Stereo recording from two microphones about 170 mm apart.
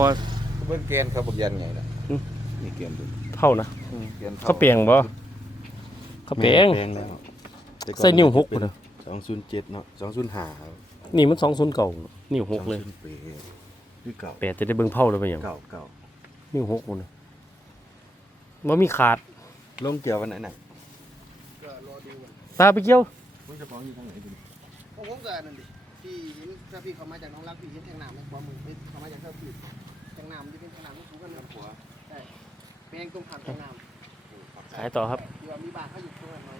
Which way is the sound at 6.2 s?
30° left (ahead or behind).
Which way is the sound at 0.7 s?
15° right (ahead or behind).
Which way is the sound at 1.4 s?
25° right (ahead or behind).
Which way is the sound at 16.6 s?
15° left (ahead or behind).